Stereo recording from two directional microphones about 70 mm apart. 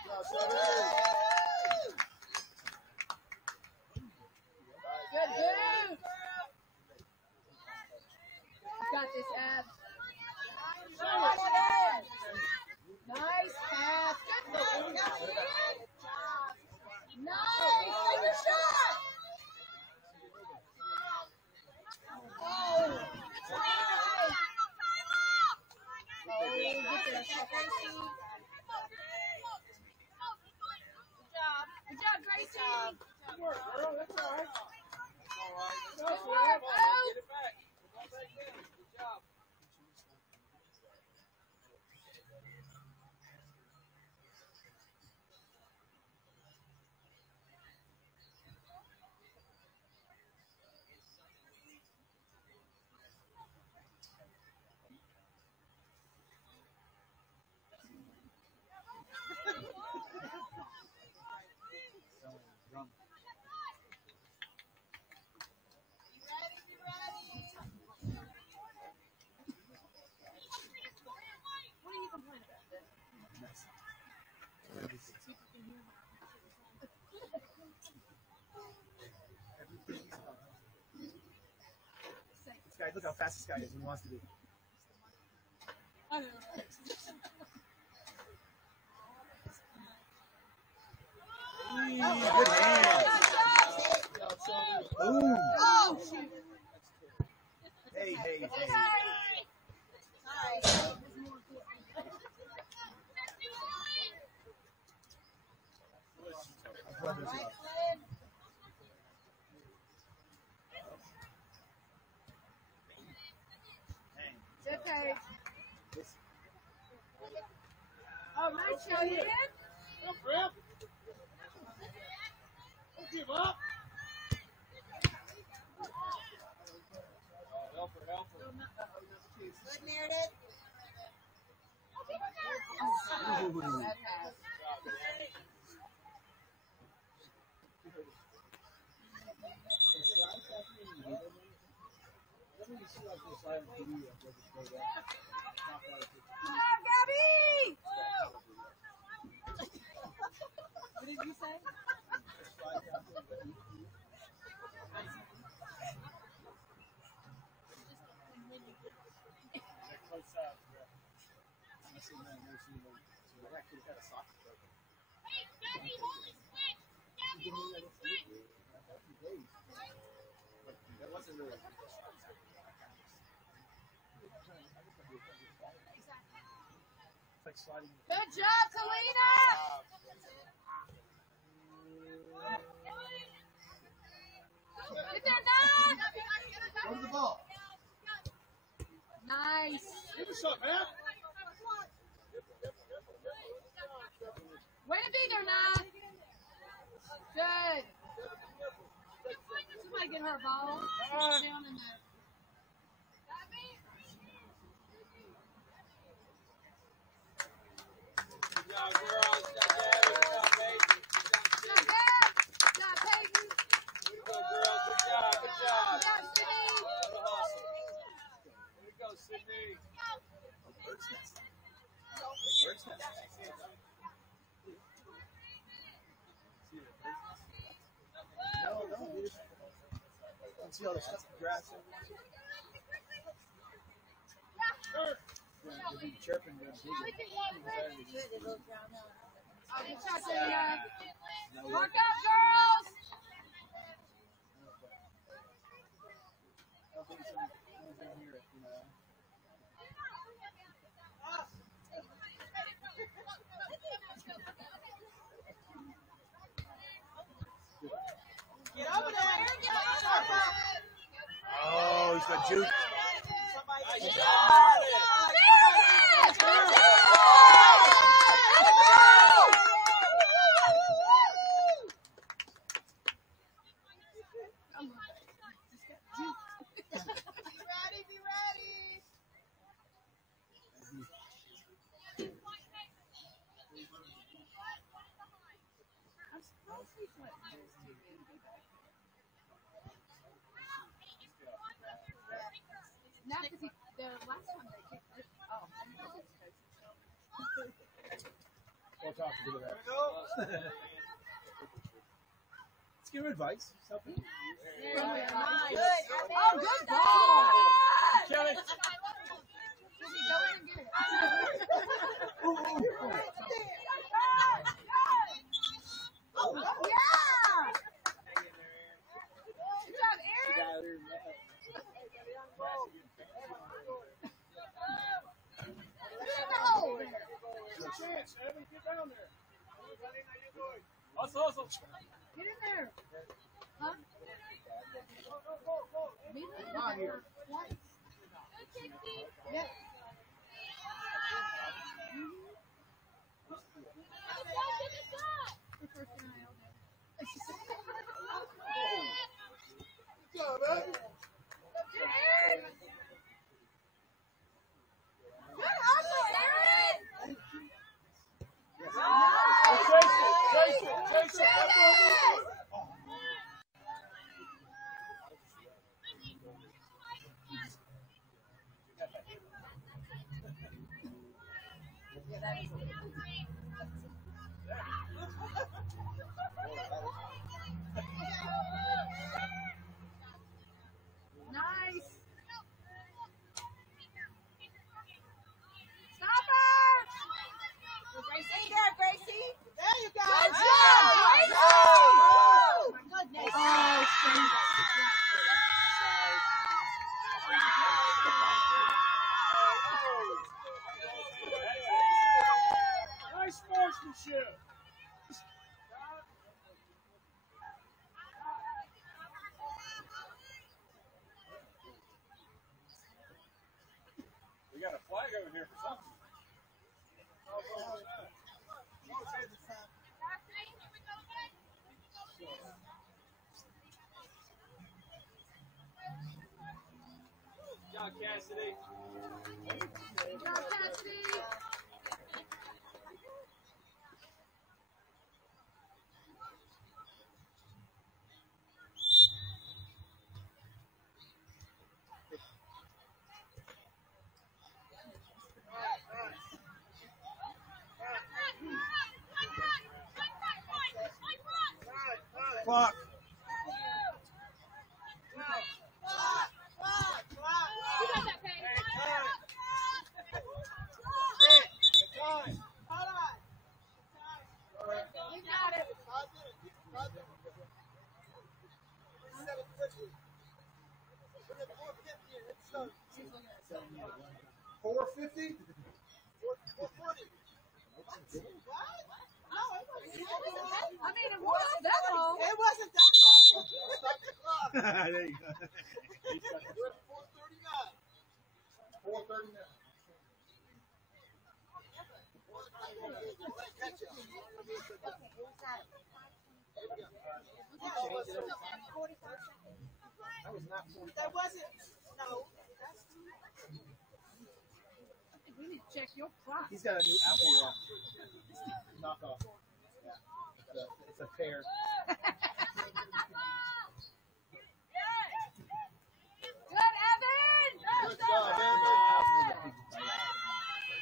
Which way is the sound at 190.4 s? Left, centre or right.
Left.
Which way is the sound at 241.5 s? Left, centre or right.
Left.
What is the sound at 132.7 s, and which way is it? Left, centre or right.
Speech, centre.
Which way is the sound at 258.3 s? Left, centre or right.
Left.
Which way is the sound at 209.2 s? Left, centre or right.
Left.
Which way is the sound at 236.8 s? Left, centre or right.
Centre.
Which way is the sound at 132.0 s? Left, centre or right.
Centre.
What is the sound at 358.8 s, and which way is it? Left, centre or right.
Crowd, left.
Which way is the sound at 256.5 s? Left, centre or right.
Right.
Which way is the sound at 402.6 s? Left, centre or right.
Centre.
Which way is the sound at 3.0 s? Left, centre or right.
Left.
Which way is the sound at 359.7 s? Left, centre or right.
Left.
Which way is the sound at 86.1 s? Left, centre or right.
Left.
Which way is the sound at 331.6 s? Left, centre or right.
Left.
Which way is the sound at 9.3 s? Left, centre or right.
Left.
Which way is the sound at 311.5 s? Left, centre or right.
Left.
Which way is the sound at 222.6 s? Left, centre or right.
Left.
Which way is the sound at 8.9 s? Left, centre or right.
Left.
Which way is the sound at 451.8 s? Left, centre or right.
Right.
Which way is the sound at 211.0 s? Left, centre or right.
Left.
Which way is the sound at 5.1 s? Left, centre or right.
Left.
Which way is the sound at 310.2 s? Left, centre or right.
Left.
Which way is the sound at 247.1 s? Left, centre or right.
Right.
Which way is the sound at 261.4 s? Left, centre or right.
Left.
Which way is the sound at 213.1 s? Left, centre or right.
Left.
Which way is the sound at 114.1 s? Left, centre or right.
Left.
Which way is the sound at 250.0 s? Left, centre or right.
Right.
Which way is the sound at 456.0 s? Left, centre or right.
Left.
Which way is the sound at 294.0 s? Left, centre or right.
Left.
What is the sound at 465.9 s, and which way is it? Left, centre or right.
Vehicle, centre.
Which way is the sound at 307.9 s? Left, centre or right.
Left.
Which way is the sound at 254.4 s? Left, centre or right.
Left.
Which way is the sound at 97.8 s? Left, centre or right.
Left.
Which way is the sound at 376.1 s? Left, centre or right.
Left.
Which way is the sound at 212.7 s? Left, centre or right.
Left.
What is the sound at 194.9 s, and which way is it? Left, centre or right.
A woman's voice, left.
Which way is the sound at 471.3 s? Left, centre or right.
Centre.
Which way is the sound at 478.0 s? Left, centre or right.
Left.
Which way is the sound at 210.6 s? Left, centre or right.
Left.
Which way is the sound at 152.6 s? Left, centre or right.
Left.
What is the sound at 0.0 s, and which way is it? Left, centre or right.
Run, left.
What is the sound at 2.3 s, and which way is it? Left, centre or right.
Mechanisms, left.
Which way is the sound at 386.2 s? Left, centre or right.
Left.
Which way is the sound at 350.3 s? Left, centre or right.
Left.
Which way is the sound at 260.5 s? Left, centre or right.
Left.